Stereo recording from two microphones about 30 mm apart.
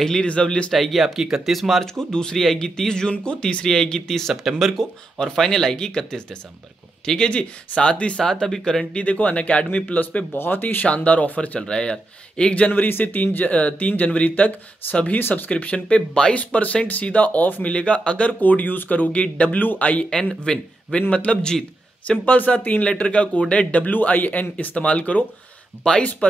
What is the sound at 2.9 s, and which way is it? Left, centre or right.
Speech, left.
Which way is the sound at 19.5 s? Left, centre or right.
Left.